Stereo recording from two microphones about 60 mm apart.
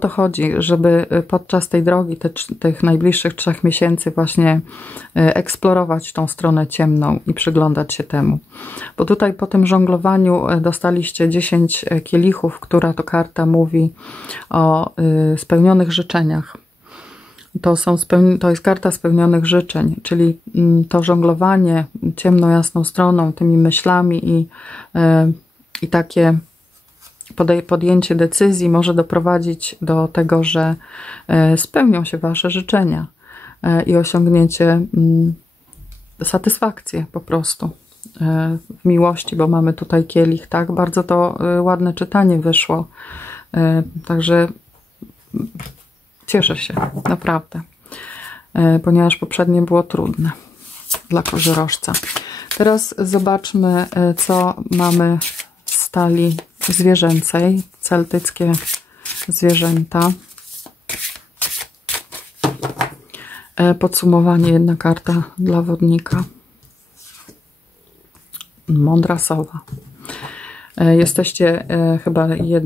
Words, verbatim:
to chodzi, żeby podczas tej drogi, te, tych najbliższych trzech miesięcy właśnie eksplorować tą stronę ciemną i przyglądać się temu. Bo tutaj po tym żonglowaniu dostaliście dziesięć kielichów, która to karta mówi o spełnionych życzeniach. To, są spełni to jest karta spełnionych życzeń, czyli to żonglowanie ciemną, jasną stroną, tymi myślami i, i takie podjęcie decyzji może doprowadzić do tego, że spełnią się wasze życzenia i osiągniecie satysfakcję po prostu w miłości, bo mamy tutaj kielich, tak? Bardzo to ładne czytanie wyszło, także cieszę się, naprawdę, ponieważ poprzednie było trudne dla koziorożca. Teraz zobaczmy, co mamy z stali zwierzęcej, celtyckie zwierzęta. Podsumowanie, jedna karta dla wodnika. Mądra sowa. Jesteście chyba jedna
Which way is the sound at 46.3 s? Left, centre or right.
Left.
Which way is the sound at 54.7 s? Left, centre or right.
Centre.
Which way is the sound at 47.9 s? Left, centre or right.
Left.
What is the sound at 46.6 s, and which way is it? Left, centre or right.
Speech, centre.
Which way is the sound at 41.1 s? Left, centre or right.
Left.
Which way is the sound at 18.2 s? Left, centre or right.
Centre.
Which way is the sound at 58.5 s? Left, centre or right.
Left.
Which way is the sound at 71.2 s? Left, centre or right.
Left.